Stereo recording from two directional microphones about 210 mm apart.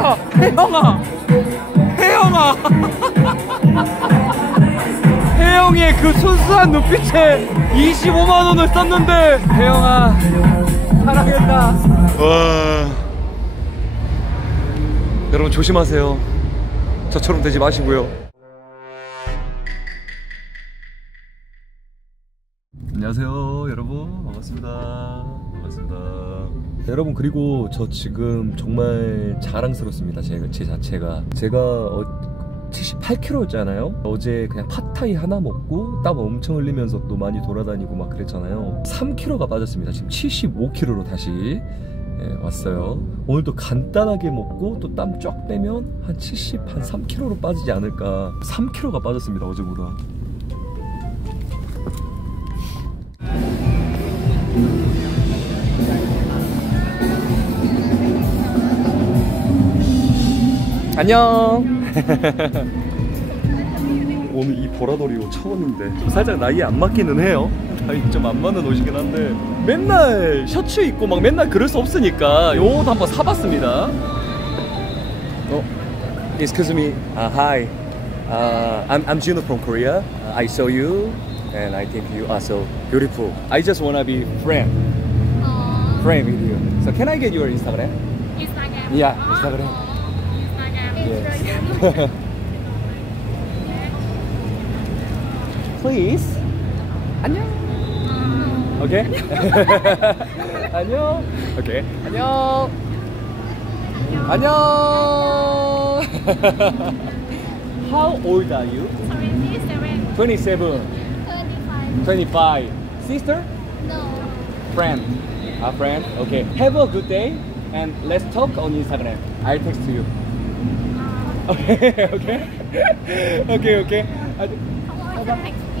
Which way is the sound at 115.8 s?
30° right (ahead or behind).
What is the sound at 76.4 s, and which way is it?
Speech, 20° right (ahead or behind).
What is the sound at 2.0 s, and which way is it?
Music, 5° left (ahead or behind).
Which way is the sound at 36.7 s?
5° right (ahead or behind).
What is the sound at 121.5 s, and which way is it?
Speech, 35° right (ahead or behind).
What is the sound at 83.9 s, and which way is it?
Speech, 20° left (ahead or behind).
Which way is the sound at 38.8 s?
Centre (ahead or behind).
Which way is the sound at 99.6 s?
10° left (ahead or behind).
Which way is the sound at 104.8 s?
20° right (ahead or behind).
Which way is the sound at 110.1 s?
30° right (ahead or behind).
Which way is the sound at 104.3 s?
15° right (ahead or behind).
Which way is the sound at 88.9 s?
15° left (ahead or behind).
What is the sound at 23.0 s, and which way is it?
Speech, 5° right (ahead or behind).